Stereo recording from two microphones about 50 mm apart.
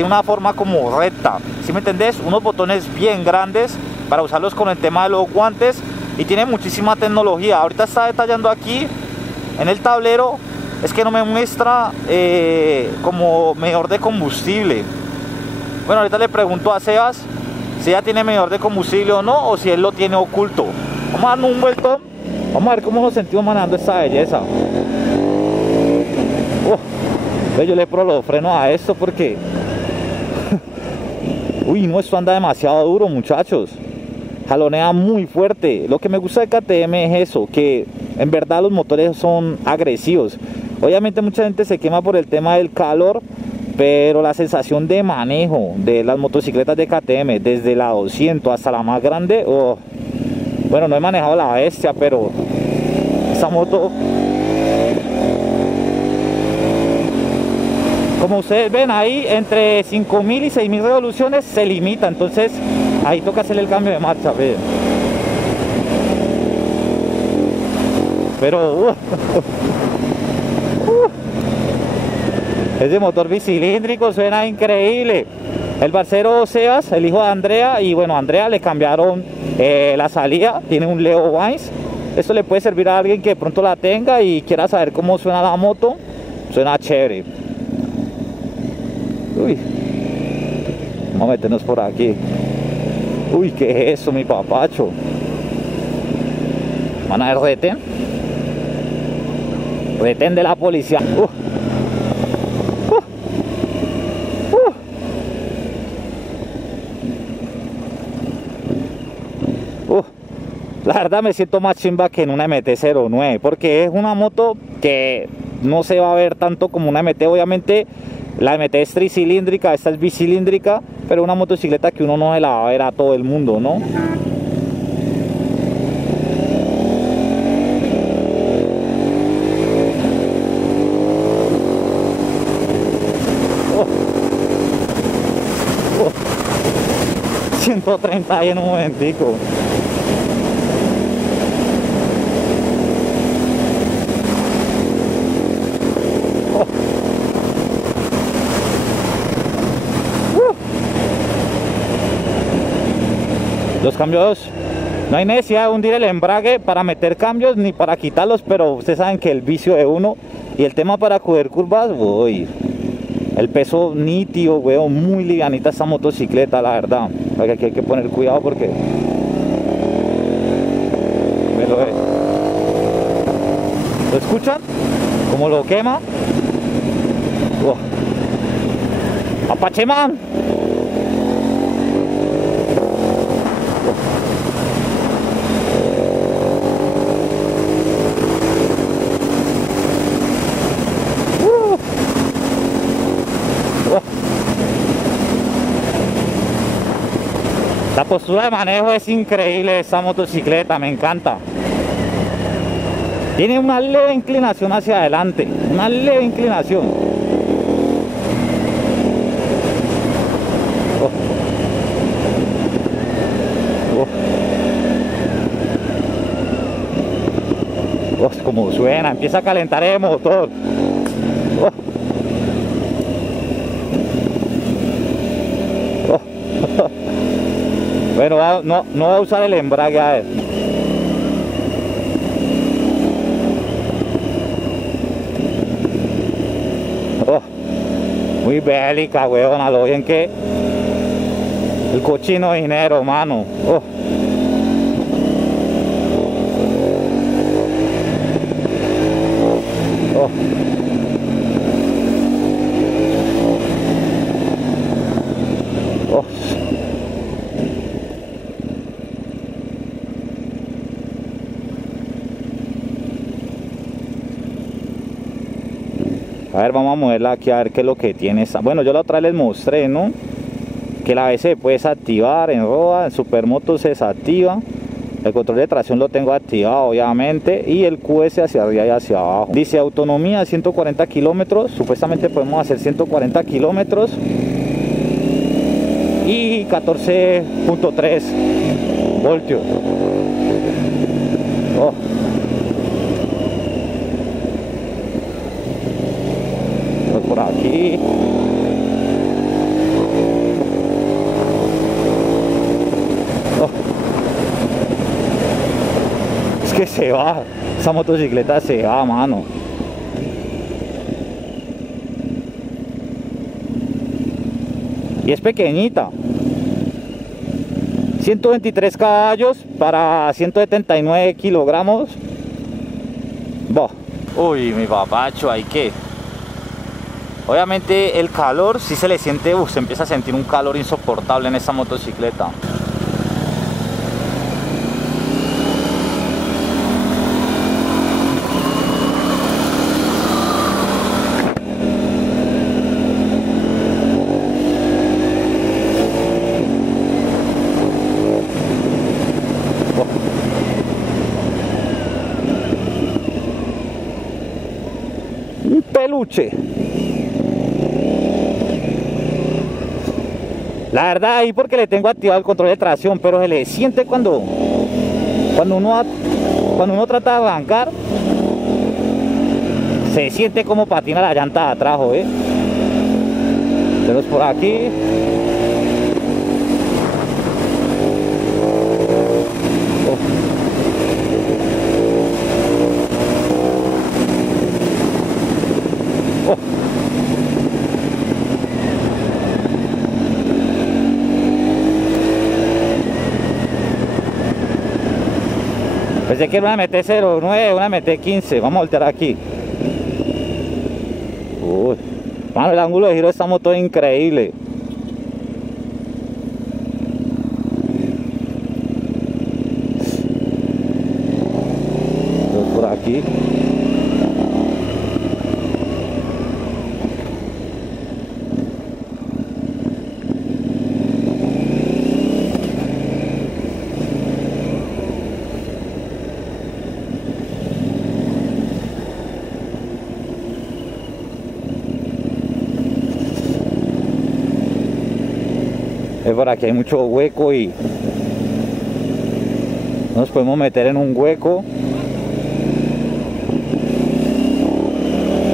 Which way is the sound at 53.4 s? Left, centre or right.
Left.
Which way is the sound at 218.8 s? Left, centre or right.
Left.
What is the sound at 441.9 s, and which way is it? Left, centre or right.
Vehicle, left.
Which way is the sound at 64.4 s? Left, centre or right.
Left.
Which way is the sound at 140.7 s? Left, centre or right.
Left.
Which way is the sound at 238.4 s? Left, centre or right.
Left.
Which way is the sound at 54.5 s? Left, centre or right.
Left.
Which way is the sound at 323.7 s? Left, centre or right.
Left.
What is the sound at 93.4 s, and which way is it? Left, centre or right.
Speech, left.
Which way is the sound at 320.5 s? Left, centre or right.
Left.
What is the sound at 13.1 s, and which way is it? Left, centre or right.
Speech, centre.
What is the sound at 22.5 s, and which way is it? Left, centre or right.
Speech, left.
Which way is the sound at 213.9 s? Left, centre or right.
Left.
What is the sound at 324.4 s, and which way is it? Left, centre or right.
Speech, left.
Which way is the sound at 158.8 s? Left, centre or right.
Left.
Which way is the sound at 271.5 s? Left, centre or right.
Left.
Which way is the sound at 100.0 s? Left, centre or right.
Left.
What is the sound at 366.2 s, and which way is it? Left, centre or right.
Vehicle, left.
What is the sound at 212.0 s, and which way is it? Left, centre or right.
Vehicle, left.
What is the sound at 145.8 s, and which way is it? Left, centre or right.
Chainsaw, left.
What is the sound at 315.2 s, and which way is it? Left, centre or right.
Speech, left.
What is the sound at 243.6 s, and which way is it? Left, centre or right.
Vehicle, left.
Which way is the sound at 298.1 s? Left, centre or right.
Left.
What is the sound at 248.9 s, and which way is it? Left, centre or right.
Vehicle, left.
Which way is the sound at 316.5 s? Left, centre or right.
Left.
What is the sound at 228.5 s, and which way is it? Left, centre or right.
Speech, left.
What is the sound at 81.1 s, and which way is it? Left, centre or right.
Speech, left.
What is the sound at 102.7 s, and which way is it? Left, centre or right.
Vehicle, left.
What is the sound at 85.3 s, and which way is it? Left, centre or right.
Speech, left.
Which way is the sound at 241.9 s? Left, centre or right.
Left.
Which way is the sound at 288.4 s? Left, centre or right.
Left.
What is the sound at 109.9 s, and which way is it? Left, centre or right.
Vehicle, left.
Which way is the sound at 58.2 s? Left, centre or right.
Left.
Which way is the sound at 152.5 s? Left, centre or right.
Left.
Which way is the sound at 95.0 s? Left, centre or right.
Left.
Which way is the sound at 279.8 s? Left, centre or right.
Left.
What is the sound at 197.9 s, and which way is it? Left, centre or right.
Speech, left.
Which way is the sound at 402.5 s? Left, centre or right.
Left.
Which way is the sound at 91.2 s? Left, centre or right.
Left.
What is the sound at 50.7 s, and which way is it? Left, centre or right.
Speech, left.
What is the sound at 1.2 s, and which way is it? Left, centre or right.
Speech, left.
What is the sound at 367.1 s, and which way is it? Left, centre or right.
Speech, left.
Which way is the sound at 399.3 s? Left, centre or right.
Left.